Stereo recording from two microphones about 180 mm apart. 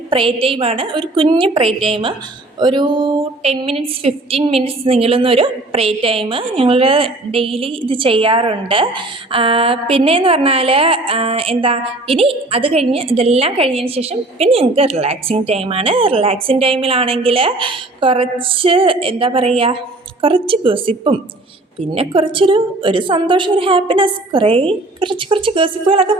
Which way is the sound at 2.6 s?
25° right (ahead or behind).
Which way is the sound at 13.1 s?
35° right (ahead or behind).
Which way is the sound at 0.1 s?
30° right (ahead or behind).